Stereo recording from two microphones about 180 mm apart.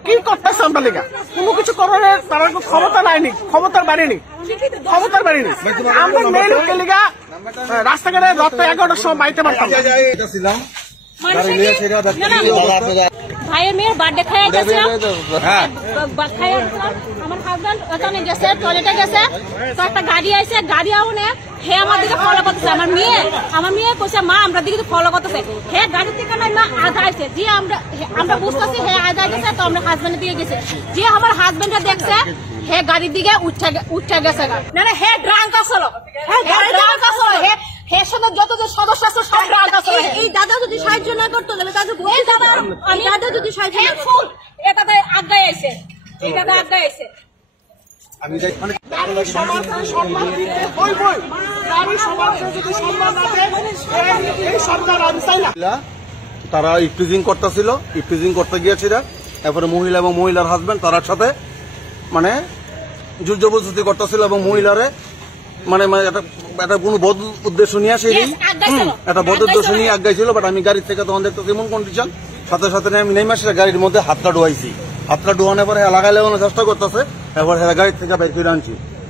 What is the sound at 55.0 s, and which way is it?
Speech, 15° left (ahead or behind).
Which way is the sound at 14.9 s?
25° left (ahead or behind).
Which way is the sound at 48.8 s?
Centre (ahead or behind).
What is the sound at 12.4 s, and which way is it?
A man's voice, 45° left (ahead or behind).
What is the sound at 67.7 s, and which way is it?
Speech, 35° left (ahead or behind).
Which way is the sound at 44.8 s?
25° left (ahead or behind).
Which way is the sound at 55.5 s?
Centre (ahead or behind).